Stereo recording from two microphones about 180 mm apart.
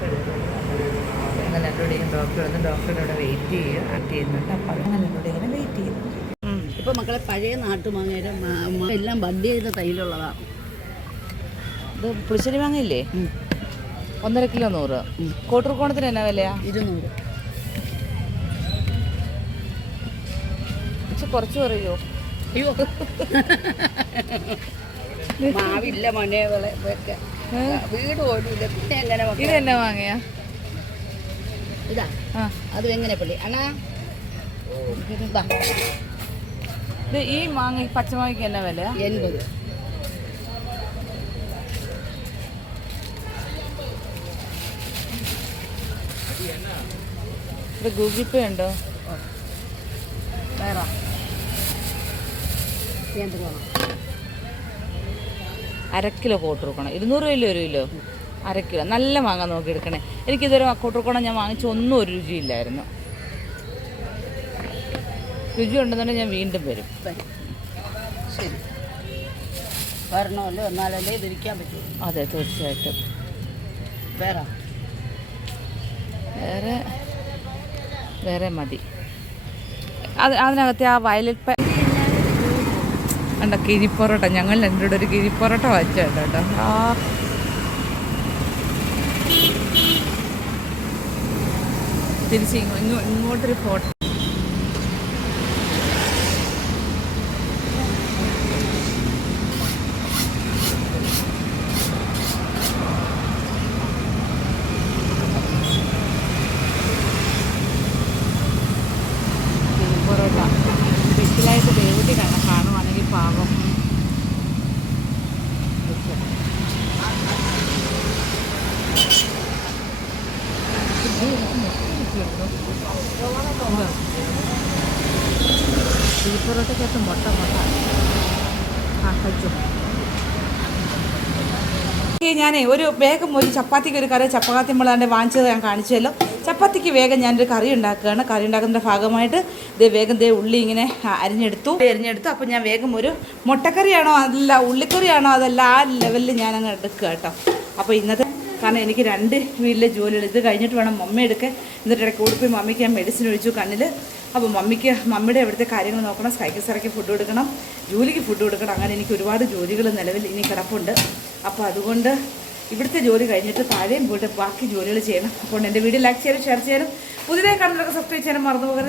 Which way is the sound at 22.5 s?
70° left (ahead or behind).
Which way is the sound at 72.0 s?
5° left (ahead or behind).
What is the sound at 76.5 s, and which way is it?
Speech, centre (ahead or behind).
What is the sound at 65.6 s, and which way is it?
Speech, 10° left (ahead or behind).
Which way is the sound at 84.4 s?
Centre (ahead or behind).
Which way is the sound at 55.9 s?
5° left (ahead or behind).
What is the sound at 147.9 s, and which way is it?
A woman's voice, 5° left (ahead or behind).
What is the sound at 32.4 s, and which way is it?
Speech, 5° right (ahead or behind).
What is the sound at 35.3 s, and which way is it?
Speech, 55° left (ahead or behind).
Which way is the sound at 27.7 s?
20° left (ahead or behind).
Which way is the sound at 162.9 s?
10° left (ahead or behind).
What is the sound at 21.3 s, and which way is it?
Speech, 5° right (ahead or behind).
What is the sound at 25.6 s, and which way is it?
Speech, 40° left (ahead or behind).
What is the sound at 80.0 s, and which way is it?
Speech, centre (ahead or behind).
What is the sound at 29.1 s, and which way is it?
Speech, centre (ahead or behind).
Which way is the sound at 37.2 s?
5° right (ahead or behind).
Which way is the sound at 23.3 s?
75° left (ahead or behind).